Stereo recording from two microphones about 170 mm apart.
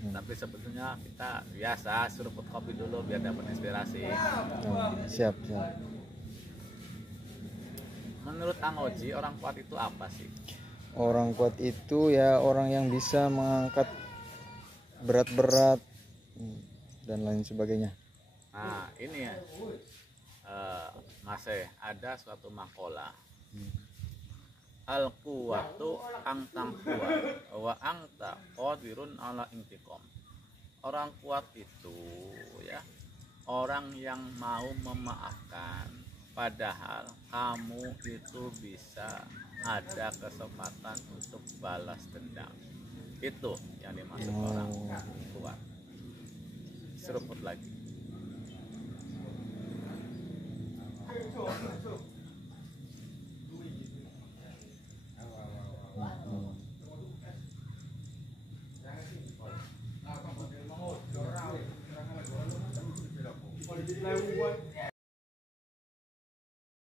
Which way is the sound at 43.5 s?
10° right (ahead or behind).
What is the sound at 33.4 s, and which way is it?
Speech, 10° right (ahead or behind).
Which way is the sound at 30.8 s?
10° right (ahead or behind).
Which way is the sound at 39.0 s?
15° right (ahead or behind).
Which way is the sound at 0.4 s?
15° right (ahead or behind).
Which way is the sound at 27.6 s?
20° right (ahead or behind).